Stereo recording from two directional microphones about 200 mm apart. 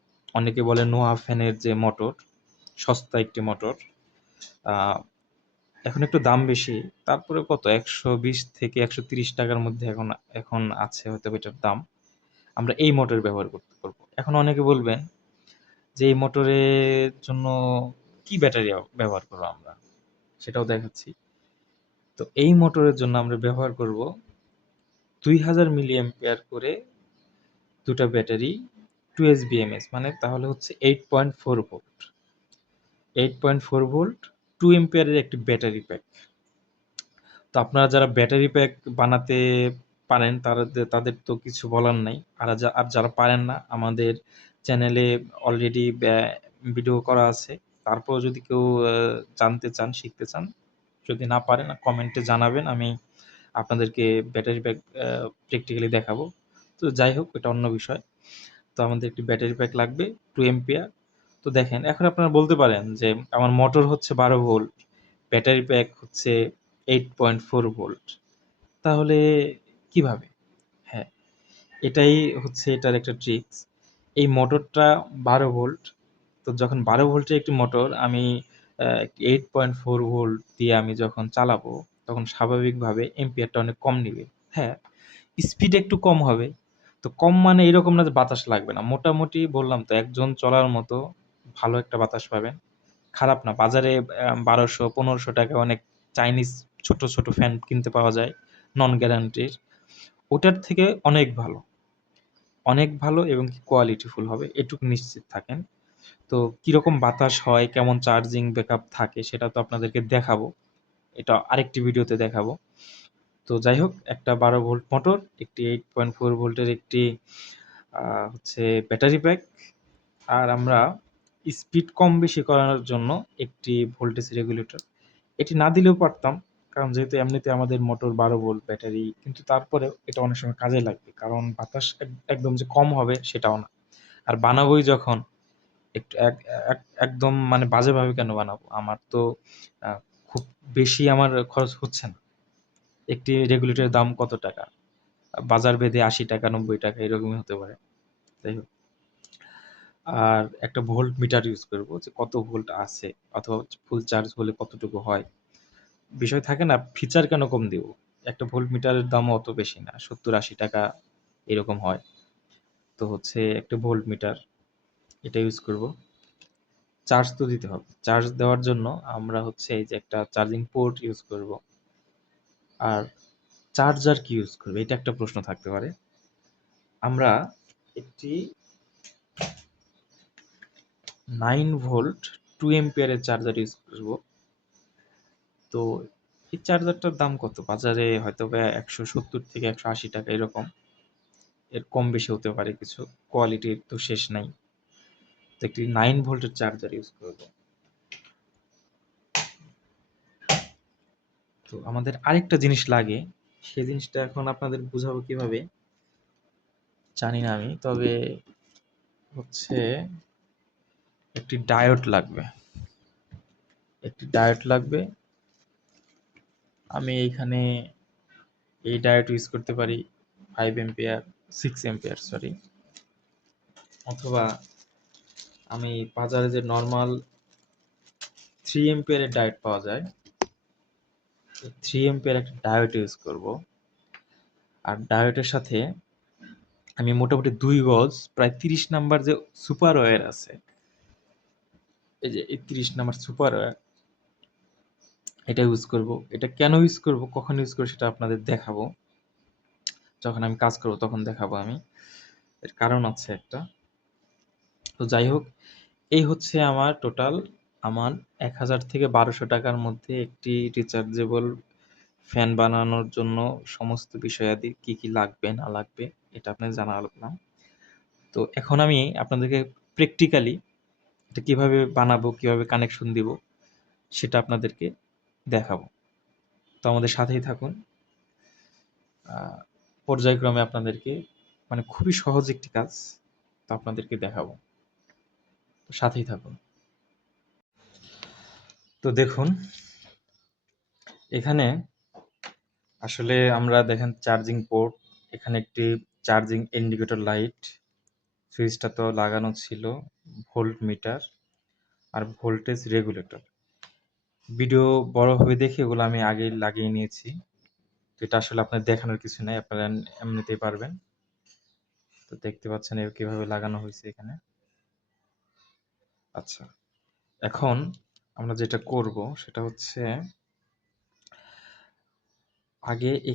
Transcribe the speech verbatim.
অনেকে বলে নোয়া ফ্যানের যে মোটর, সস্তা একটি মোটর, এখন একটু দাম বেশি, তারপরে কত একশো বিশ থেকে একশো তিরিশ টাকার মধ্যে এখন এখন আছে হয়তো এটার দাম। আমরা এই মোটর ব্যবহার করতে পারবো। এখন অনেকে বলবেন যে এই মোটরের জন্য কি ব্যাটারি ব্যবহার করবো আমরা, সেটাও দেখাচ্ছি। তো এই মোটরের জন্য আমরা ব্যবহার করব দুই হাজার মিলি অ্যাম্পিয়ার করে দুটা battery two S B M S, মানে তাহলে হচ্ছে eight point four volt eight point four volt two এম্পিয়ারের একটি ব্যাটারি প্যাক। তো আপনারা যারা ব্যাটারি প্যাক বানাতে পারেন তারা তাদের তো কিছু বলার নাই, আর আর যারা পারেন না আমাদের চ্যানেলে অলরেডি ভিডিও করা আছে। তারপর যদি কেউ জানতে চান, শিখতে চান, যদি না পারেন কমেন্টে জানাবেন, আমি আপনাদেরকে ব্যাটারি প্যাক প্র্যাকটিক্যালি দেখাবো। তো যাই হোক, এটা অন্য বিষয়। তো আমাদের একটি ব্যাটারি প্যাক লাগবে টু এম্পিয়ার। তো দেখেন, এখন আপনারা বলতে পারেন যে আমার মোটর হচ্ছে বারো ভোল্ট, ব্যাটারি প্যাক হচ্ছে এইট পয়েন্ট ফোর ভোল্ট, তাহলে কিভাবে? হ্যাঁ, এটাই হচ্ছে এটার একটা ট্রিক্স। এই মোটরটা বারো ভোল্ট, তো যখন বারো ভোল্টের একটি মোটর আমি এইট পয়েন্ট ফোর ভোল্ট দিয়ে আমি যখন চালাবো তখন স্বাভাবিকভাবে এম্পিয়ারটা অনেক কম নেবে। হ্যাঁ, স্পিড একটু কম হবে। তো কম মানে এরকম না যে বাতাস লাগবে না, মোটামুটি বললাম তো একজন চলার মতো ভালো একটা বাতাস পাবেন, খারাপ না। বাজারে বারোশো পনেরোশো টাকা অনেক চাইনিজ ছোট ছোট ফ্যান কিনতে পাওয়া যায় নন গ্যারান্টির, ওটার থেকে অনেক ভালো, অনেক ভালো এবং কি কোয়ালিটিফুল হবে, এটুকু নিশ্চিত থাকেন। তো কীরকম বাতাস হয়, কেমন চার্জিং ব্যাকআপ থাকে সেটা তো আপনাদেরকে দেখাবো, এটা আরেকটি ভিডিওতে দেখাবো। তো যাই হোক, একটা বারো ভোল্ট মোটর, একটি এইট পয়েন্ট ফোর ভোল্টের একটি হচ্ছে ব্যাটারি প্যাক, আর আমরা স্পিড কম বেশি করার জন্য একটি ভোল্টেজ রেগুলেটর। এটি না দিলেও পারতাম, কারণ যেহেতু এমনিতে আমাদের মোটর বারো ভোল্ট ব্যাটারি, কিন্তু তারপরে এটা অনেক সময় কাজে লাগবে, কারণ বাতাস একদম যে কম হবে সেটাও না। আর বানাবোই যখন একটু একদম মানে বাজেভাবে কেন বানাবো, আমার তো খুব বেশি আমার খরচ হচ্ছে না। একটি রেগুলেটরের দাম কত টাকা, বাজার ভেদে আশি টাকা নব্বই টাকা এরকমই হতে পারে। যাই হোক, আর একটা ভোল্ট মিটার ইউজ করবো যে কত ভোল্ট আছে অথবা ফুল চার্জ হলে কতটুকু হয়। বিষয় থাকে না, ফিচার কেন কম দেব, একটা ভোল্ট মিটারের দামও অত বেশি না, সত্তর আশি টাকা এরকম হয়। তো হচ্ছে একটা ভোল্ট মিটার, এটা ইউজ করব। চার্জ তো দিতে হবে, চার্জ দেওয়ার জন্য আমরা হচ্ছে এই যে একটা চার্জিং পোর্ট ইউজ করব। আর চার্জার কি ইউজ করবে? এটা একটা প্রশ্ন থাকতে পারে। আমরা একটি nine volt two এম্পিয়ারের charger use করব। তো এই চার্জারটার দাম কত? বাজারে হয়তো বা একশো সত্তর থেকে একশো আশি টাকা এরকম, এর কম বেশি হতে পারে কিছু, কোয়ালিটির তো শেষ নাই। তো একটি নাইন ভোল্টের চার্জার ইউজ করব। তো আমাদের আরেকটা জিনিস লাগে, সেই জিনিসটা এখন আপনাদের বুঝাবো কিভাবে জানি না আমি, তবে হচ্ছে একটি ডায়োড লাগবে। একটি ডায়োড লাগবে। আমি এইখানে এই ডায়োড ইউজ করতে পারি five ampere six ampere sorry, অথবা আমি বাজারে যে নর্মাল থ্রি এম্পিয়ারের ডায়োড পাওয়া যায়, থ্রি এম্পিয়ার একটা ডায়োড ইউজ করব। আর ডায়োডের সাথে আমি মোটামুটি দুই গজ প্রায় তিরিশ নাম্বার যে সুপার ওয়্যার আছে, এই যে এই তিরিশ নাম্বার সুপার ওয়্যার, এটা ইউজ করব। এটা কেন ইউজ করব, কখন ইউজ করব সেটা আপনাদের দেখাবো, যখন আমি কাজ করব তখন দেখাবো আমি। এর কারণ আছে একটা। তো যাই হোক, এই হচ্ছে আমার টোটাল আমার এক হাজার থেকে বারোশো টাকার মধ্যে একটি রিচার্জেবল ফ্যান বানানোর জন্য সমস্ত বিষয়াদি কি কি লাগবে না লাগবে এটা আপনাদের জানালাম। তো এখন আমি আপনাদেরকে প্র্যাকটিক্যালি এটা কীভাবে বানাবো, কীভাবে কানেকশন দিব সেটা আপনাদেরকে দেখাবো। তো আমাদের সাথেই থাকুন, পর্যায়ক্রমে আপনাদেরকে, মানে খুবই সহজ একটি কাজ, তো আপনাদেরকে দেখাবো, তো সাথেই থাকুন। তো দেখুন এখানে আসলে আমরা দেখেন চার্জিং পোর্ট, এখানে একটি চার্জিং ইন্ডিকেটর লাইট, সুইচটা তো লাগানো ছিল, ভোল্ট মিটার আর ভোল্টেজ রেগুলেটর। ভিডিও বড় হবে দেখে এগুলো আমি আগে লাগিয়ে নিয়েছি, তো এটা আসলে আপনার দেখানোর কিছু নাই, আপনারা এমনিতেই পারবেন। তো দেখতে পাচ্ছেন এর কীভাবে লাগানো হয়েছে এখানে। আচ্ছা, এখন আমরা যেটা করব সেটা হচ্ছে আগে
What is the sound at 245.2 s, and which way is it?
Speech, 25° left (ahead or behind).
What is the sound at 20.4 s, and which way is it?
Speech, 20° left (ahead or behind).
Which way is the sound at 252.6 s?
40° left (ahead or behind).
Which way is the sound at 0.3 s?
30° left (ahead or behind).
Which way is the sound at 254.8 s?
30° left (ahead or behind).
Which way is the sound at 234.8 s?
25° left (ahead or behind).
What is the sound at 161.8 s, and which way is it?
Speech, 30° left (ahead or behind).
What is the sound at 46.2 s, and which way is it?
Speech, 40° left (ahead or behind).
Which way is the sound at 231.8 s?
30° left (ahead or behind).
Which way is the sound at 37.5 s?
25° left (ahead or behind).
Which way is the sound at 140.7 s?
40° left (ahead or behind).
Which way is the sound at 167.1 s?
25° left (ahead or behind).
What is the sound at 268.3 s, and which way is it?
Speech, 50° left (ahead or behind).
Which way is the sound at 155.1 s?
30° left (ahead or behind).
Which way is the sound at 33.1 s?
30° left (ahead or behind).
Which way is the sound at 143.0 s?
40° left (ahead or behind).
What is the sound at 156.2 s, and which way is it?
Speech, 40° left (ahead or behind).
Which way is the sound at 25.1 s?
35° left (ahead or behind).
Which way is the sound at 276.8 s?
40° left (ahead or behind).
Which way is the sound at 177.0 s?
40° left (ahead or behind).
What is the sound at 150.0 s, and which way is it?
Speech, 30° left (ahead or behind).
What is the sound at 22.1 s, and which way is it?
Speech, 35° left (ahead or behind).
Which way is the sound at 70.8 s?
35° left (ahead or behind).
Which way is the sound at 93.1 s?
35° left (ahead or behind).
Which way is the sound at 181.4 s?
20° left (ahead or behind).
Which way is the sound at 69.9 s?
30° left (ahead or behind).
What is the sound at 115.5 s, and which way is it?
Speech, 35° left (ahead or behind).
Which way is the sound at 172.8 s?
25° left (ahead or behind).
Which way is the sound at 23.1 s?
30° left (ahead or behind).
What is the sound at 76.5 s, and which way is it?
A man's voice, 30° left (ahead or behind).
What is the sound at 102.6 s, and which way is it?
Speech, 40° left (ahead or behind).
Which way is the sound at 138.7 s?
30° left (ahead or behind).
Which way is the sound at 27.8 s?
30° left (ahead or behind).